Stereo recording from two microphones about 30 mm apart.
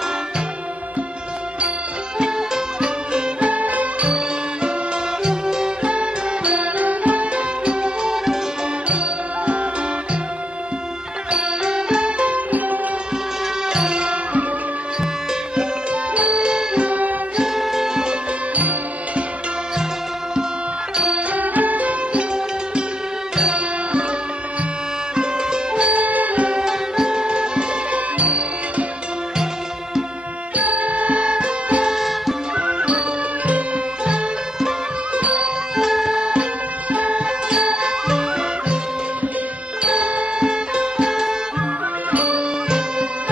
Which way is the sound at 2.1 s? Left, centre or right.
Right.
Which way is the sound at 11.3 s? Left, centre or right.
Right.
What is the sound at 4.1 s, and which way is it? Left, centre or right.
Music, right.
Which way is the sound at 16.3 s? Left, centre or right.
Right.